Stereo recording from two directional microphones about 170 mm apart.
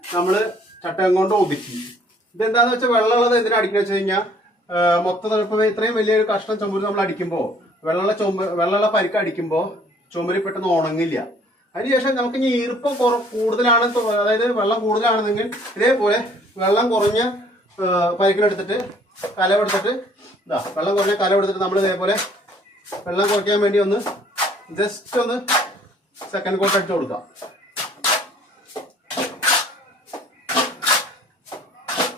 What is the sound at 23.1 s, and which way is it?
Speech, 25° left (ahead or behind).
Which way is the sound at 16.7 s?
40° left (ahead or behind).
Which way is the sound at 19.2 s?
20° left (ahead or behind).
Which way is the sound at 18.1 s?
35° left (ahead or behind).